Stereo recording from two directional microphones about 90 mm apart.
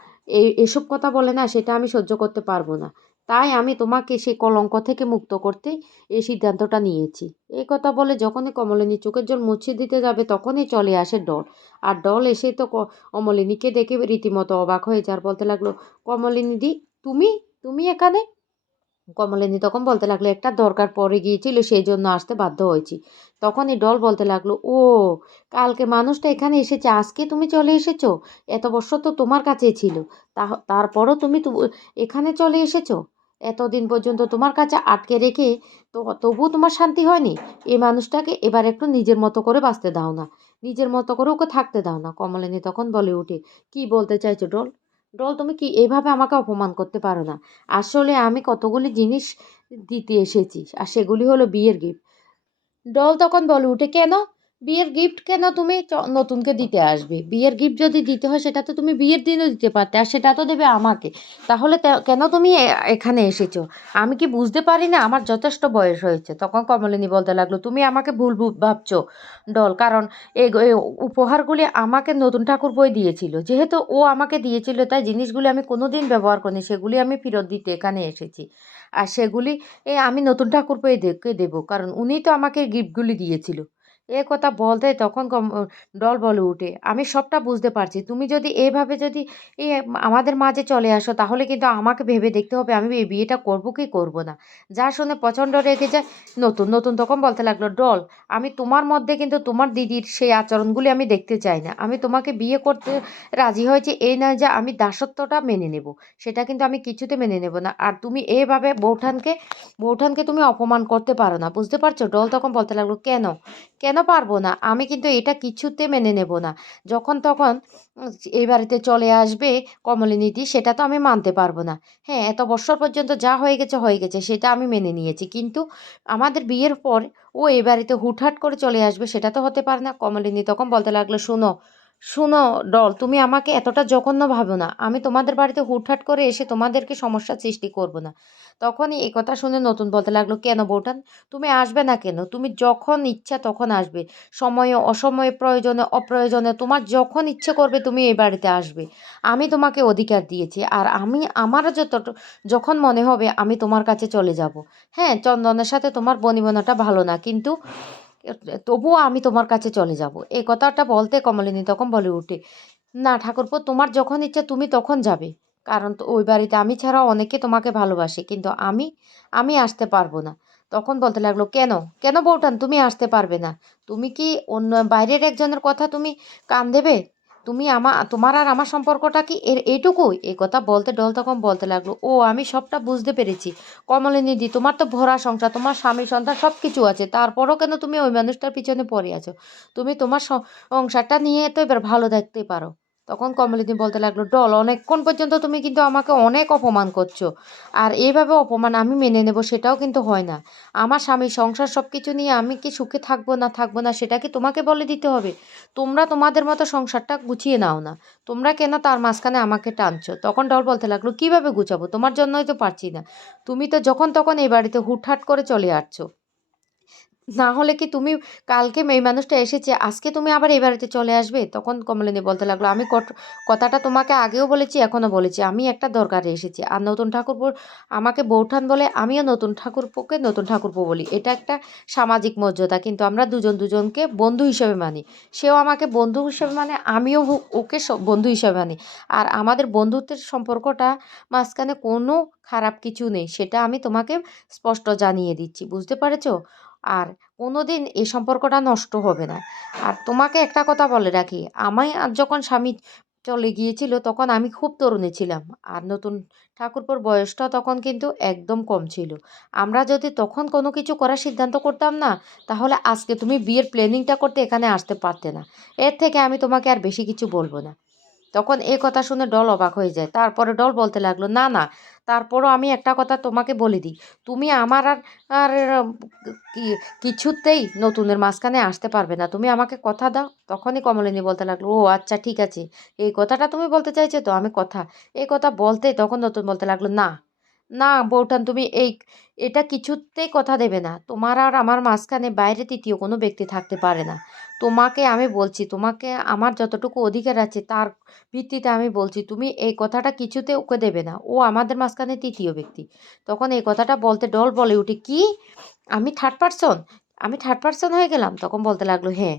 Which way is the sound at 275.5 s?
25° left (ahead or behind).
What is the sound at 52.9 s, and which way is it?
A child's voice, 50° left (ahead or behind).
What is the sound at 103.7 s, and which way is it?
Speech, 40° left (ahead or behind).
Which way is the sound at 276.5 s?
50° left (ahead or behind).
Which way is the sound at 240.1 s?
40° left (ahead or behind).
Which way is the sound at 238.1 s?
50° left (ahead or behind).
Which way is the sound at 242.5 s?
40° left (ahead or behind).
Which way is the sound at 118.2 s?
55° left (ahead or behind).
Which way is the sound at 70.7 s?
15° left (ahead or behind).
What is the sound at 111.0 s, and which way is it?
A woman's voice, 65° left (ahead or behind).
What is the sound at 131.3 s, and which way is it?
Speech, 35° left (ahead or behind).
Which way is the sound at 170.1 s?
40° left (ahead or behind).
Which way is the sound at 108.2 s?
45° left (ahead or behind).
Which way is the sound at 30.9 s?
25° left (ahead or behind).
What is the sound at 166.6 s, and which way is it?
Speech, 50° left (ahead or behind).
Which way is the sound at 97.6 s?
20° left (ahead or behind).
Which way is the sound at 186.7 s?
55° left (ahead or behind).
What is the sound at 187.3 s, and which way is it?
Speech, 45° left (ahead or behind).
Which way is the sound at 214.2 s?
45° left (ahead or behind).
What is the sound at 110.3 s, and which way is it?
A woman's voice, 55° left (ahead or behind).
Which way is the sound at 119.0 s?
45° left (ahead or behind).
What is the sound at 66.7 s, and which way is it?
Speech, 60° right (ahead or behind).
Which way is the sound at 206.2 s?
40° left (ahead or behind).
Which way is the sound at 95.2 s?
30° left (ahead or behind).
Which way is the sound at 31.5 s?
40° left (ahead or behind).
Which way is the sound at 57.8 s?
45° left (ahead or behind).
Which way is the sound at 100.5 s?
20° left (ahead or behind).